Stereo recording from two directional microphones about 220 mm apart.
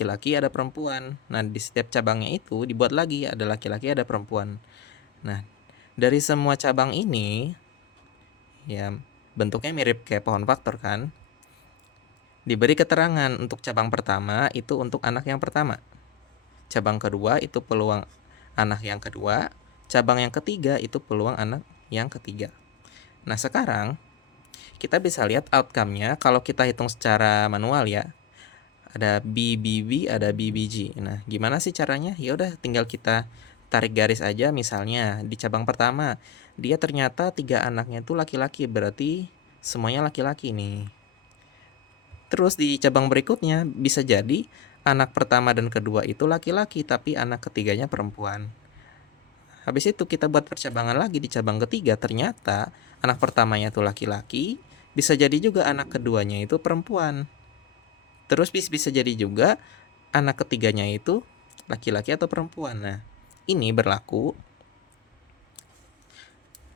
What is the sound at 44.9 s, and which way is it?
Speech, 50° left (ahead or behind).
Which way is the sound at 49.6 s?
50° left (ahead or behind).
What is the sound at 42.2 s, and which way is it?
Speech, 50° left (ahead or behind).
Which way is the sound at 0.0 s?
50° left (ahead or behind).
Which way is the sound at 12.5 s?
50° left (ahead or behind).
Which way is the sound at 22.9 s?
50° left (ahead or behind).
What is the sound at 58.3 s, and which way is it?
Speech, 50° left (ahead or behind).